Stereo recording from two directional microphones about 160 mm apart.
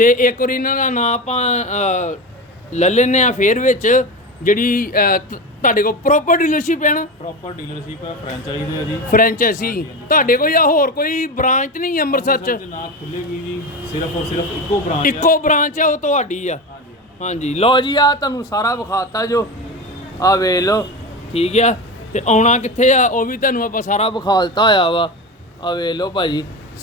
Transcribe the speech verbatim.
ਤੇ ਇੱਕ ਵਾਰੀ ਇਹਨਾਂ ਦਾ ਨਾਂ ਆਪਾਂ ਲੈ ਲੈਂਦੇ ਆ ਫੇਰ ਵਿੱਚ ਜਿਹੜੀ ਤੁਹਾਡੇ ਕੋਲ ਪ੍ਰੋਪਰ ਡੀਲਰਸ਼ਿਪ ਹੈ ਨਾ? ਪ੍ਰੋਪਰ ਡੀਲਰਸ਼ਿਪ ਹੈ, ਫਰੈਂਚਾਈਜ਼ ਹੈ ਜੀ। ਫਰੈਂਚਾਈਜ਼ੀ ਤੁਹਾਡੇ ਕੋਲ ਜਾਂ ਹੋਰ ਕੋਈ ਬ੍ਰਾਂਚ ਨਹੀਂ ਅੰਮ੍ਰਿਤਸਰ ਚ? ਨਾ ਖੁੱਲੇਗੀ ਜੀ, ਸਿਰਫ ਔਰ ਸਿਰਫ ਇੱਕੋ ਬ੍ਰਾਂਚ ਇੱਕੋ ਬ੍ਰਾਂਚ ਹੈ, ਉਹ ਤੁਹਾਡੀ ਆ। ਹਾਂਜੀ ਲਓ ਜੀ, ਆ ਤੁਹਾਨੂੰ ਸਾਰਾ ਵਿਖਾਤਾ ਜੋ ਆ ਵੇਖ ਲਓ, ਠੀਕ ਆ। ਤੇ ਆਉਣਾ ਕਿੱਥੇ ਆ ਉਹ ਵੀ ਤੁਹਾਨੂੰ ਆਪਾਂ ਸਾਰਾ ਵਿਖਾ ਦਿੱਤਾ ਹੋਇਆ ਵਾ, ਆ ਵੇਖ ਲਓ ਭਾਜੀ।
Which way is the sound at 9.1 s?
60° left (ahead or behind).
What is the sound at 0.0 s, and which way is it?
A man's voice, 55° left (ahead or behind).